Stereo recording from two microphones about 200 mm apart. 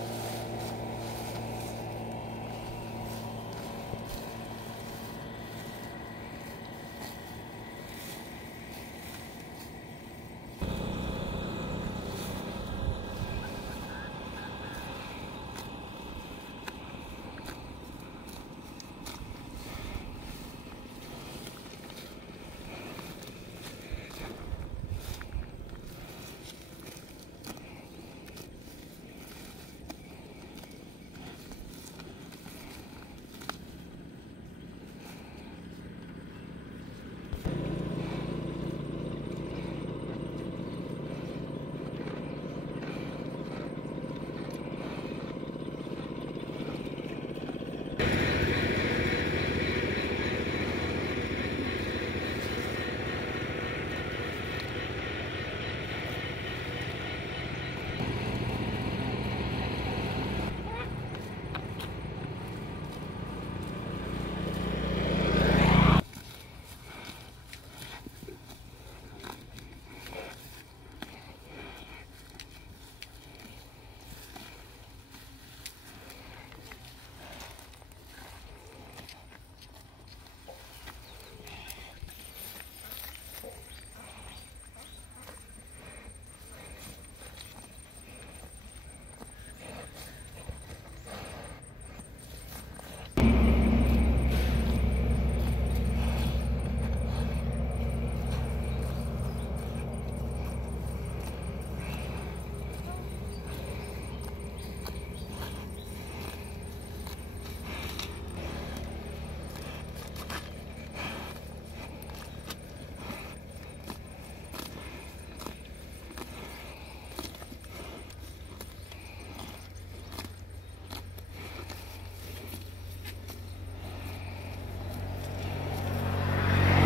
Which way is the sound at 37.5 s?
40° left (ahead or behind).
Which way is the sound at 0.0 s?
45° left (ahead or behind).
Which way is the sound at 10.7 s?
25° right (ahead or behind).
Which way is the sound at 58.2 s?
45° right (ahead or behind).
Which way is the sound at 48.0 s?
70° right (ahead or behind).